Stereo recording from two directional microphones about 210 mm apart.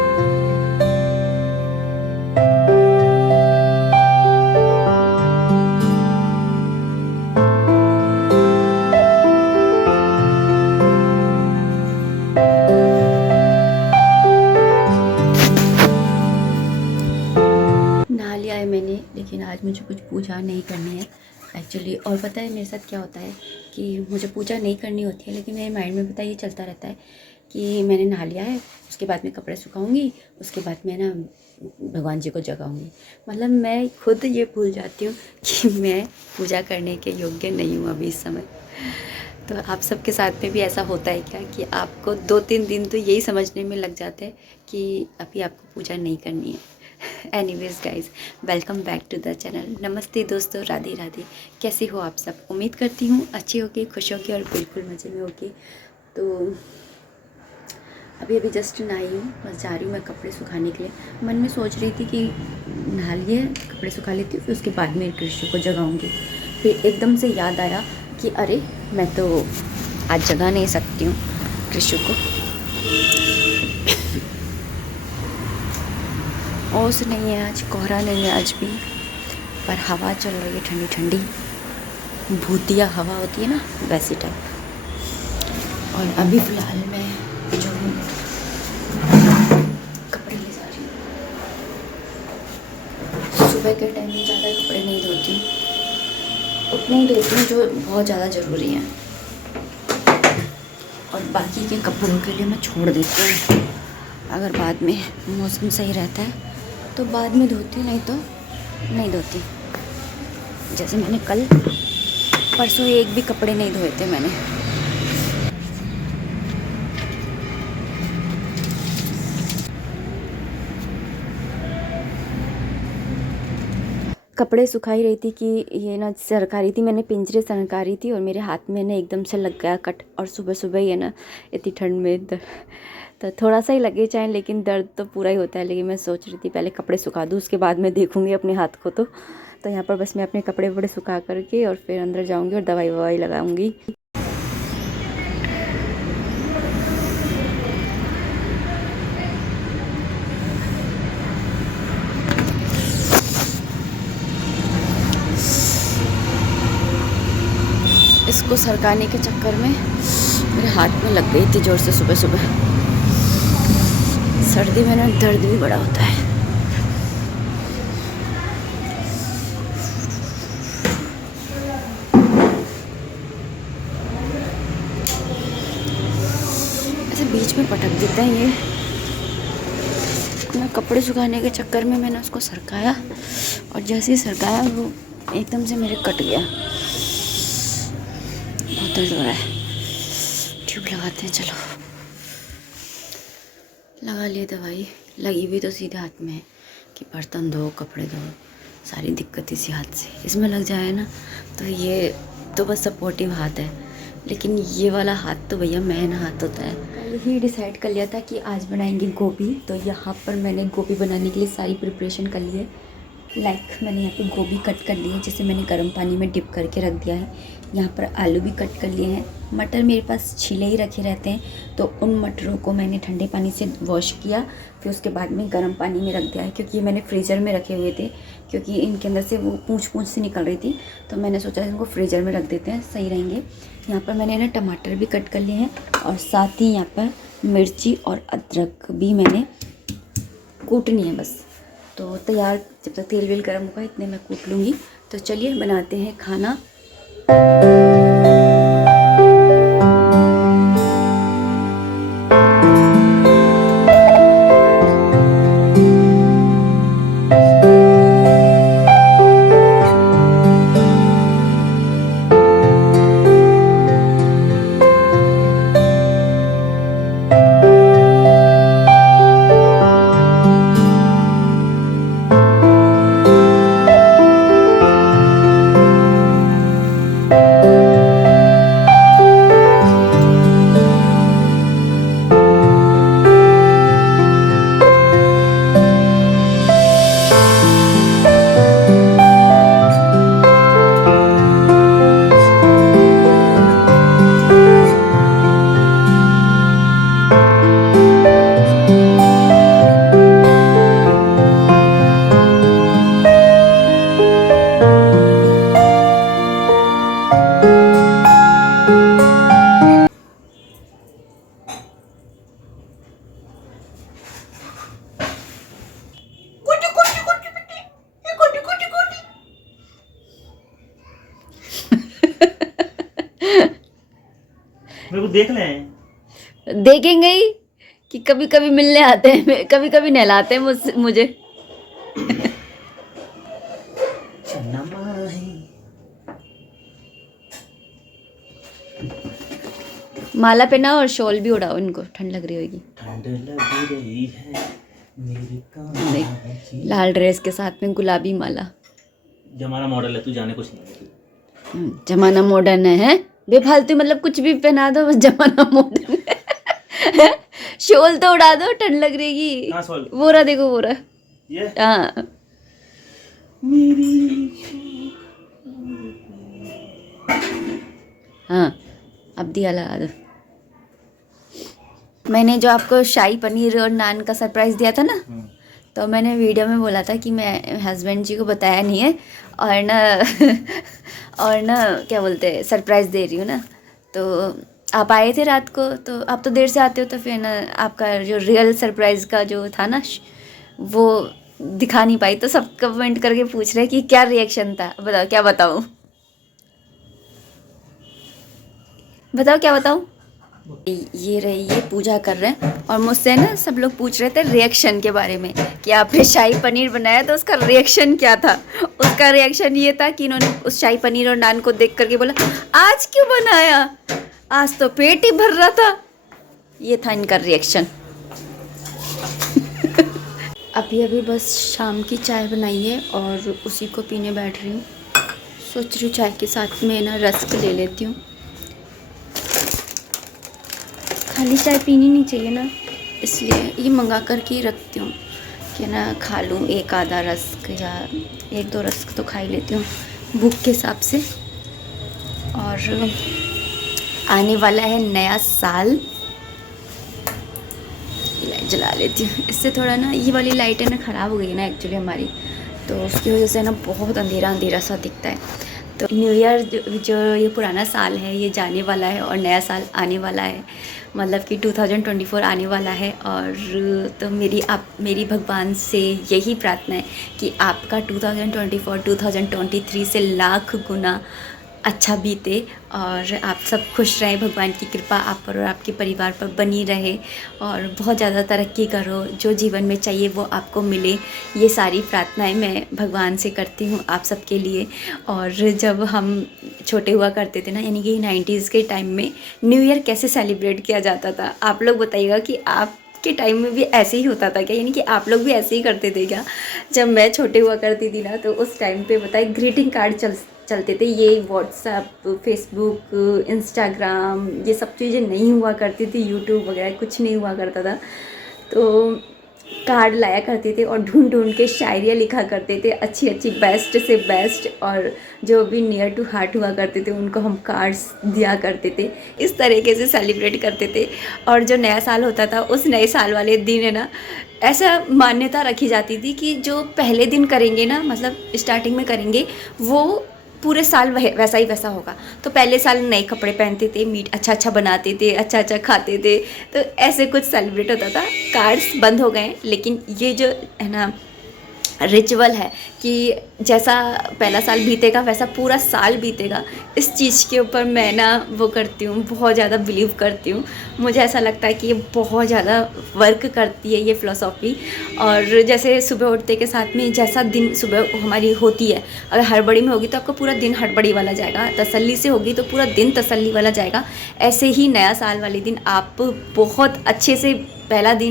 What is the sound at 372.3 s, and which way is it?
A woman's voice, 5° left (ahead or behind).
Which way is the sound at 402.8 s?
10° left (ahead or behind).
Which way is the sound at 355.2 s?
Centre (ahead or behind).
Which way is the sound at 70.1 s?
5° left (ahead or behind).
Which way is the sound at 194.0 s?
20° left (ahead or behind).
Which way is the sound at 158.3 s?
10° left (ahead or behind).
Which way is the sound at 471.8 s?
10° left (ahead or behind).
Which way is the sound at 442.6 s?
5° left (ahead or behind).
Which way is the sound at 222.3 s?
35° left (ahead or behind).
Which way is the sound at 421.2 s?
10° left (ahead or behind).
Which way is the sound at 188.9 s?
5° left (ahead or behind).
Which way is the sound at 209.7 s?
15° left (ahead or behind).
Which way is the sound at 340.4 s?
5° left (ahead or behind).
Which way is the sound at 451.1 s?
Centre (ahead or behind).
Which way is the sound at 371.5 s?
Centre (ahead or behind).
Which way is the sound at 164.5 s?
15° left (ahead or behind).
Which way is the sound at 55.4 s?
10° left (ahead or behind).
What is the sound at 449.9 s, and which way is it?
A woman's voice, 10° left (ahead or behind).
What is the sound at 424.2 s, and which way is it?
Speech, 5° left (ahead or behind).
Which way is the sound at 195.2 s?
10° left (ahead or behind).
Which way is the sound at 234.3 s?
30° left (ahead or behind).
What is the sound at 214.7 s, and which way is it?
A woman's voice, 35° left (ahead or behind).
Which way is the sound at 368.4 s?
Centre (ahead or behind).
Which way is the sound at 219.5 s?
35° left (ahead or behind).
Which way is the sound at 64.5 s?
5° left (ahead or behind).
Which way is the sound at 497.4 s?
15° left (ahead or behind).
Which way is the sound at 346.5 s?
Centre (ahead or behind).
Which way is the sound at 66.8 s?
10° left (ahead or behind).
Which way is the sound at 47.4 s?
5° left (ahead or behind).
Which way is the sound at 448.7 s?
15° left (ahead or behind).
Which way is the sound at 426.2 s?
5° left (ahead or behind).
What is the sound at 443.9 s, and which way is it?
A woman's voice, 15° left (ahead or behind).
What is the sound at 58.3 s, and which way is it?
A woman's voice, 10° left (ahead or behind).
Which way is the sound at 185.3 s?
Centre (ahead or behind).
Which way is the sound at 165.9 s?
Centre (ahead or behind).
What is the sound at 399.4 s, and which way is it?
A woman's voice, 5° left (ahead or behind).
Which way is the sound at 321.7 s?
Centre (ahead or behind).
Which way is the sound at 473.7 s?
10° left (ahead or behind).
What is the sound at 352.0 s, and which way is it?
A woman's voice, centre (ahead or behind).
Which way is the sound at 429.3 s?
15° right (ahead or behind).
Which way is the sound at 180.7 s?
5° right (ahead or behind).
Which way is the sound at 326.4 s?
5° right (ahead or behind).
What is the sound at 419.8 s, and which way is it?
Insect, 10° left (ahead or behind).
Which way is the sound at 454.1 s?
5° left (ahead or behind).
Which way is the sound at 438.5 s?
Centre (ahead or behind).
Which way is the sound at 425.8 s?
10° left (ahead or behind).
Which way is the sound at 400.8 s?
25° left (ahead or behind).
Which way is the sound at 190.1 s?
10° left (ahead or behind).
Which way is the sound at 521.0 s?
5° left (ahead or behind).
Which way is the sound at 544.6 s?
5° left (ahead or behind).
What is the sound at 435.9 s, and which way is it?
A woman's voice, centre (ahead or behind).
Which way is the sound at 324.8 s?
Centre (ahead or behind).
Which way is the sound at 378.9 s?
15° left (ahead or behind).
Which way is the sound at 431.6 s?
5° right (ahead or behind).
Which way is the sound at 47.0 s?
5° left (ahead or behind).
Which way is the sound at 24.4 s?
5° left (ahead or behind).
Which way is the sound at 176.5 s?
10° left (ahead or behind).